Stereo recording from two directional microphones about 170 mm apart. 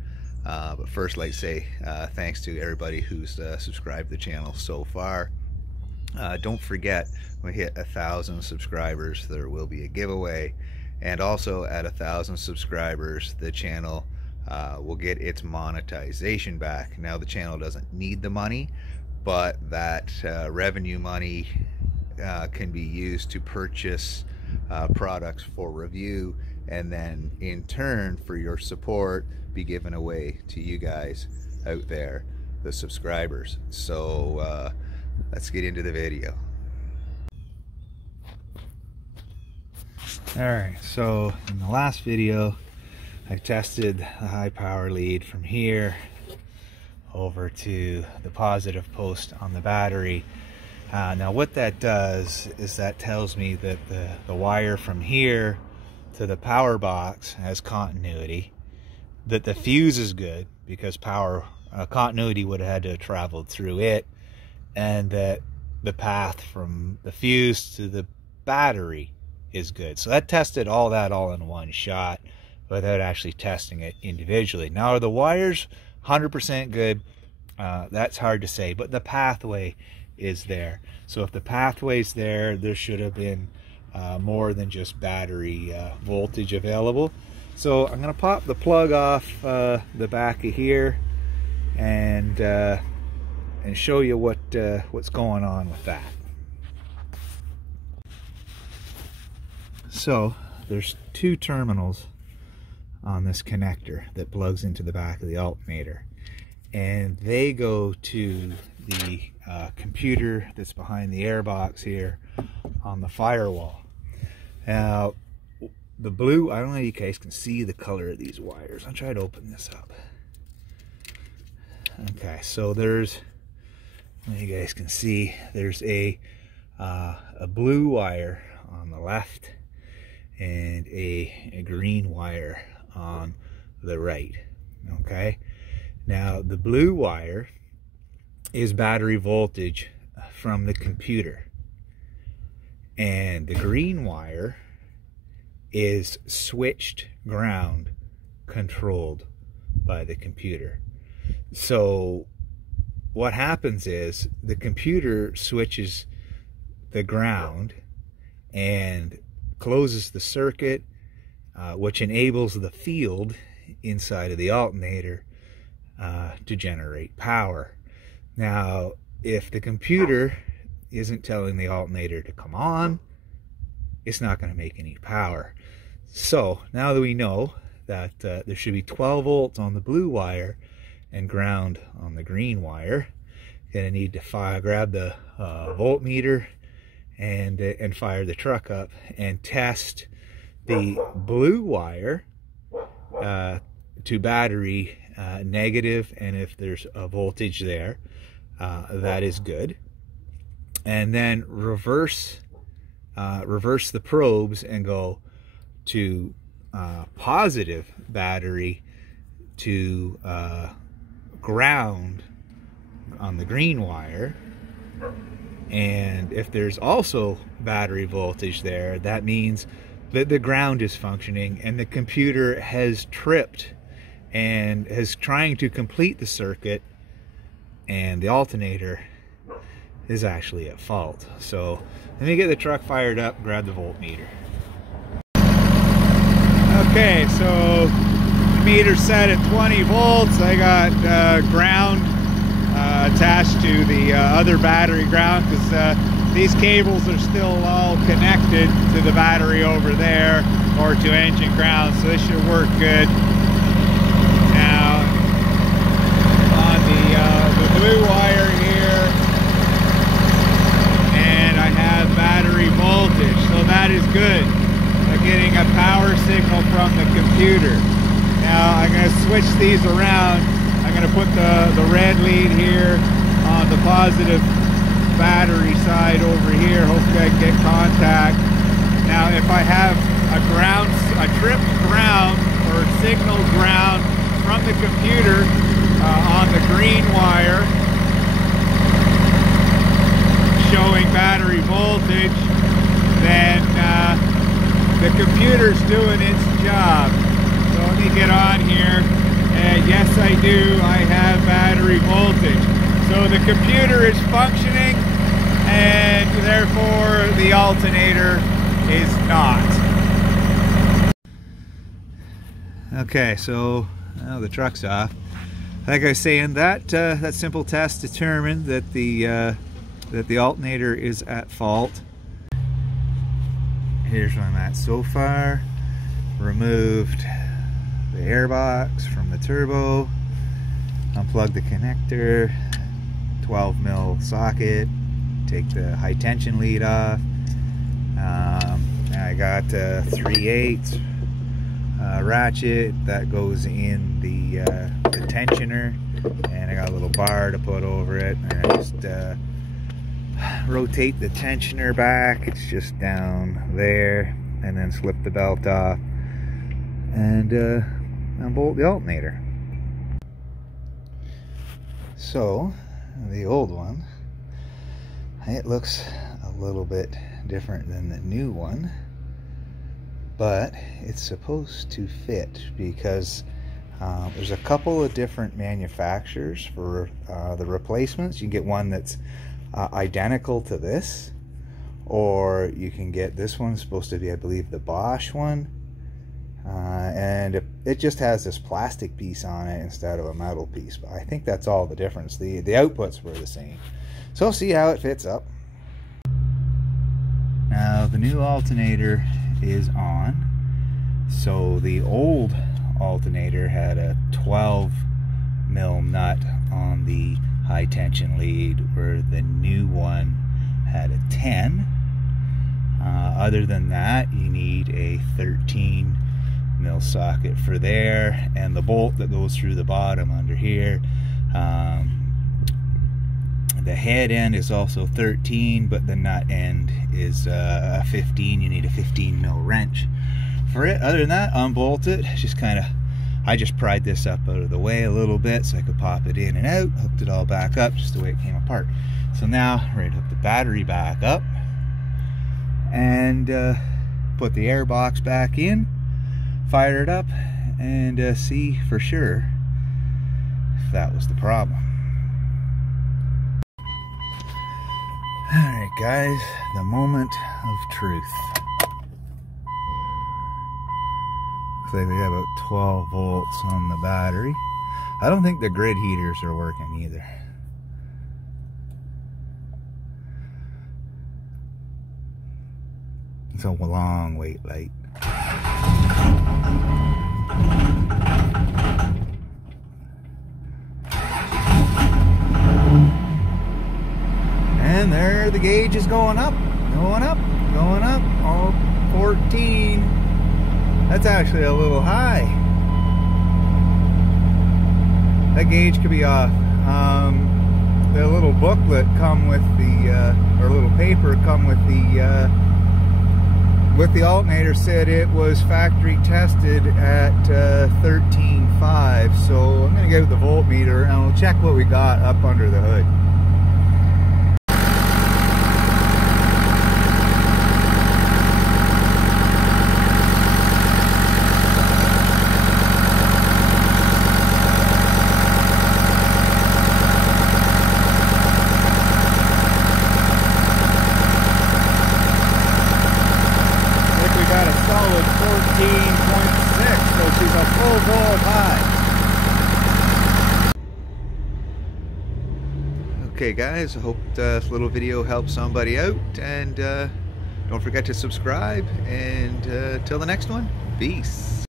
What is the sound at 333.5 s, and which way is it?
Speech, 25° right (ahead or behind).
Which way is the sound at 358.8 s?
5° right (ahead or behind).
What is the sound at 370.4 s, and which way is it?
Speech, 5° right (ahead or behind).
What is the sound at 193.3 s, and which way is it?
Speech, 10° right (ahead or behind).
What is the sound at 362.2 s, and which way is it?
Speech, centre (ahead or behind).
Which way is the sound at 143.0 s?
10° right (ahead or behind).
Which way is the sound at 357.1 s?
20° right (ahead or behind).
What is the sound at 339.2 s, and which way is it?
Speech, 15° right (ahead or behind).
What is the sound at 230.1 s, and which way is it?
Speech, 10° right (ahead or behind).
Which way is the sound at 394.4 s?
5° right (ahead or behind).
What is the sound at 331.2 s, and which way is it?
Speech, 25° right (ahead or behind).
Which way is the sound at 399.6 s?
5° right (ahead or behind).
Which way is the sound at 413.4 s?
Centre (ahead or behind).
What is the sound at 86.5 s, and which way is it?
Speech, 35° left (ahead or behind).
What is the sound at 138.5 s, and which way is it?
Speech, 10° right (ahead or behind).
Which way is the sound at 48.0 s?
5° right (ahead or behind).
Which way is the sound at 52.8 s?
15° right (ahead or behind).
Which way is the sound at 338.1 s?
20° right (ahead or behind).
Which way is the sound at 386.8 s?
20° right (ahead or behind).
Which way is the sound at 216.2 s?
15° right (ahead or behind).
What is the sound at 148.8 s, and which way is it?
Speech, 10° right (ahead or behind).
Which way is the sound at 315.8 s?
15° right (ahead or behind).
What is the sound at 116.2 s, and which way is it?
Speech, 10° right (ahead or behind).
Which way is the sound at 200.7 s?
10° right (ahead or behind).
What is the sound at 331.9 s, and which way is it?
Speech, 10° right (ahead or behind).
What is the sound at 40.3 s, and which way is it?
Speech, 5° right (ahead or behind).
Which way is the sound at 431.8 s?
Centre (ahead or behind).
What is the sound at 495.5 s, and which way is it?
Speech, 10° left (ahead or behind).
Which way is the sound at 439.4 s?
Centre (ahead or behind).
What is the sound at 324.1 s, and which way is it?
Speech, 10° right (ahead or behind).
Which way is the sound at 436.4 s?
20° right (ahead or behind).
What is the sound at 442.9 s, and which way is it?
Speech, 20° right (ahead or behind).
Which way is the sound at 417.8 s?
5° right (ahead or behind).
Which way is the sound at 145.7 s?
15° right (ahead or behind).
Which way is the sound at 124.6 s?
15° right (ahead or behind).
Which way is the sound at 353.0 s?
Centre (ahead or behind).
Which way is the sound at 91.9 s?
15° right (ahead or behind).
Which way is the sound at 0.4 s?
5° right (ahead or behind).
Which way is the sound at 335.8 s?
20° right (ahead or behind).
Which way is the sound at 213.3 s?
5° right (ahead or behind).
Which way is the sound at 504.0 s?
20° left (ahead or behind).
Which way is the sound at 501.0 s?
10° left (ahead or behind).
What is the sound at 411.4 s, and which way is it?
Speech, 15° right (ahead or behind).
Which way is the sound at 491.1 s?
15° left (ahead or behind).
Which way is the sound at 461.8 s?
10° left (ahead or behind).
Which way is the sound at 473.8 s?
15° left (ahead or behind).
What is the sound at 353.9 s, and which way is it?
Speech, 10° right (ahead or behind).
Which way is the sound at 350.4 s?
10° right (ahead or behind).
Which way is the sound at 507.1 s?
10° left (ahead or behind).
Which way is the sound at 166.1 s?
10° right (ahead or behind).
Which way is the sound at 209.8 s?
15° right (ahead or behind).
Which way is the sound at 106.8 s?
10° right (ahead or behind).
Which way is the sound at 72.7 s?
Centre (ahead or behind).